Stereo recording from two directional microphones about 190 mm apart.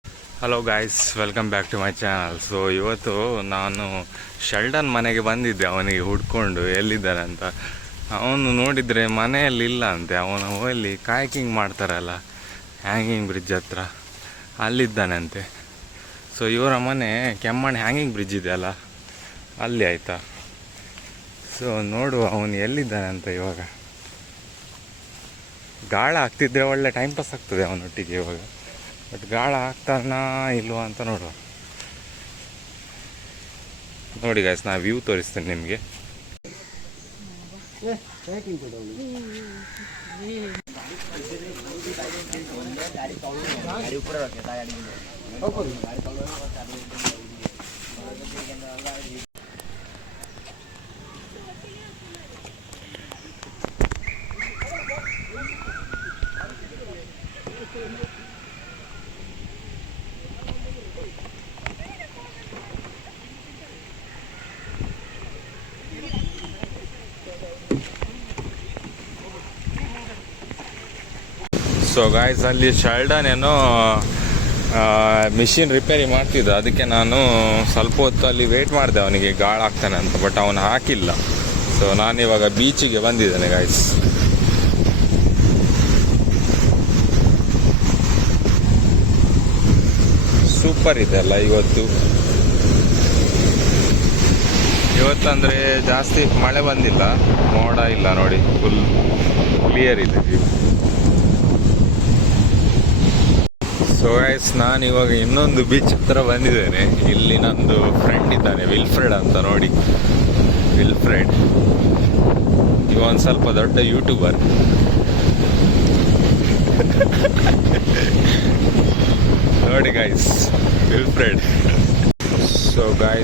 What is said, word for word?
Hello guys, welcome back to my channel. So ಇವತ್ತು ನಾನು Sheldon ಮನೆಗೆ ಬಂದಿದ್ದೆ ಅವನಿಗೆ ಹುಡ್ಕೊಂಡು ಎಲ್ಲಿದ್ದಾನೆ ಅಂತ. ಅವನು ನೋಡಿದರೆ ಮನೆಯಲ್ಲಿ ಇಲ್ಲ ಅಂತೆ. ಅವನು ಅಲ್ಲಿ ಕಾಯ್ಕಿಂಗ್ ಮಾಡ್ತಾರಲ್ಲ ಹ್ಯಾಂಗಿಂಗ್ ಬ್ರಿಡ್ಜ್ ಹತ್ರ, ಅಲ್ಲಿದ್ದಾನಂತೆ. ಸೊ ಇವರ ಮನೆ ಕೆಮ್ಮಣ್ಣೆ ಹ್ಯಾಂಗಿಂಗ್ ಬ್ರಿಡ್ಜ್ ಇದೆ ಅಲ್ಲ, ಅಲ್ಲಿ ಆಯಿತಾ. ಸೊ ನೋಡು ಅವನು ಎಲ್ಲಿದ್ದಾನೆ ಅಂತ. ಇವಾಗ ಗಾಳ ಆಗ್ತಿದ್ರೆ ಒಳ್ಳೆ ಟೈಮ್ ಪಾಸ್ ಆಗ್ತದೆ ಅವನೊಟ್ಟಿಗೆ ಇವಾಗ. ಬಟ್ ಗಾಳ ಆಗ್ತಾನಾ ಇಲ್ವಾ ಅಂತ ನೋಡುವ. ನೋಡಿ ಗಾಯ್ಸ್, ನಾ ವ್ಯೂ ತೋರಿಸ್ತೇನೆ ನಿಮಗೆ. ಸೊ ಗಾಯ್ಸ್, ಅಲ್ಲಿ ಶೆಲ್ಟನ್ ಏನೋ ಮಿಷಿನ್ ರಿಪೇರಿ ಮಾಡ್ತಿದ್ದ. ಅದಕ್ಕೆ ನಾನು ಸ್ವಲ್ಪ ಹೊತ್ತು ಅಲ್ಲಿ ವೇಟ್ ಮಾಡಿದೆ ಅವನಿಗೆ ಗಾಳ ಹಾಕ್ತಾನೆ ಅಂತ. ಬಟ್ ಅವನು ಹಾಕಿಲ್ಲ. ಸೊ ನಾನಿವಾಗ ಬೀಚಿಗೆ ಬಂದಿದ್ದೇನೆ ಗಾಯ್ಸ್. ಸೂಪರ್ ಇದೆ ಅಲ್ಲ ಇವತ್ತು. ಇವತ್ತಂದರೆ ಜಾಸ್ತಿ ಮಳೆ ಬಂದಿಲ್ಲ, ಮೋಡ ಇಲ್ಲ ನೋಡಿ, ಫುಲ್ ಕ್ಲಿಯರ್ ಇದೆ ವ್ಯೂ. ಸೊ ಗೈಸ್, ನಾನು ಇವಾಗ ಇನ್ನೊಂದು ಬೀಚ್ ಹತ್ರ ಬಂದಿದ್ದೇನೆ. ಇಲ್ಲಿ ನಂದು ಫ್ರೆಂಡ್ ಇದ್ದಾನೆ, ವಿಲ್ಫ್ರೆಡ್ ಅಂತ ನೋಡಿ. ವಿಲ್ಫ್ರೆಡ್ ಇವ ಒಂದು ಸ್ವಲ್ಪ ದೊಡ್ಡ ಯೂಟ್ಯೂಬರ್. ನೋಡಿ ಗೈಸ್, ವಿಲ್ಫ್ರೆಡ್. So guys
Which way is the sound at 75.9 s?
30° right (ahead or behind).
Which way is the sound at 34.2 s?
Centre (ahead or behind).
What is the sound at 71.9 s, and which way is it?
Speech, 10° right (ahead or behind).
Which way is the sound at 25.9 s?
15° left (ahead or behind).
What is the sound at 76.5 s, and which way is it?
Speech, 10° right (ahead or behind).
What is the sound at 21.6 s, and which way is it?
Speech, 15° left (ahead or behind).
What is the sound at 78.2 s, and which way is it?
Speech, 20° right (ahead or behind).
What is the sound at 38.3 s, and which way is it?
Speech, 35° right (ahead or behind).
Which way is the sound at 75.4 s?
20° right (ahead or behind).